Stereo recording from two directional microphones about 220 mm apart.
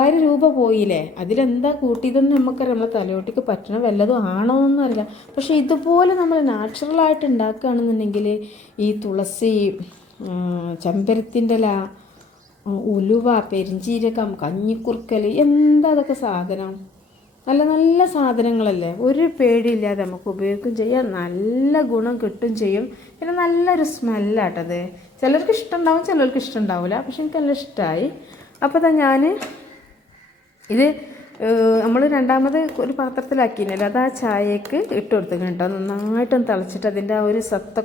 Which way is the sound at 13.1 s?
35° left (ahead or behind).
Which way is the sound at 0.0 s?
35° left (ahead or behind).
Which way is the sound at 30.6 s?
10° left (ahead or behind).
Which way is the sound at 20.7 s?
15° left (ahead or behind).